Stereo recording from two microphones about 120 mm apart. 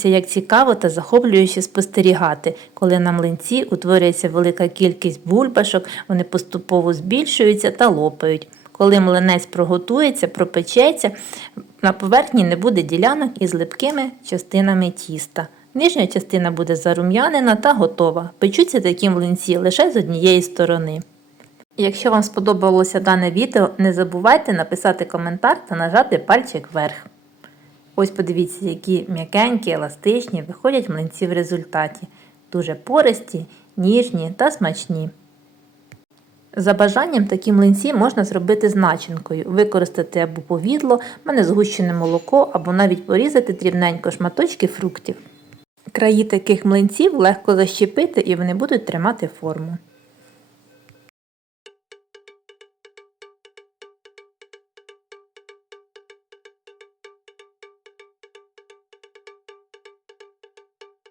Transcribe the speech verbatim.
Як цікаво та захоплююче спостерігати, коли на млинці утворюється велика кількість бульбашок, вони поступово збільшуються та лопають. Коли млинець проготується, пропечеться, на поверхні не буде ділянок із липкими частинами тіста. Нижня частина буде зарум'янена та готова. Печуться такі млинці лише з однієї сторони. Якщо вам сподобалося дане відео, не забувайте написати коментар та нажати пальчик вверх. Ось подивіться, які м'якенькі, еластичні виходять млинці в результаті. Дуже пористі, ніжні та смачні. За бажанням такі млинці можна зробити з начинкою, використати або повідло, в мене згущене молоко, або навіть порізати дрібненько шматочки фруктів. Краї таких млинців легко защепити і вони будуть тримати форму.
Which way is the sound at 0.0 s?
35° right (ahead or behind).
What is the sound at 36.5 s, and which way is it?
A woman's voice, 30° right (ahead or behind).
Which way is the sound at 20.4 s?
35° right (ahead or behind).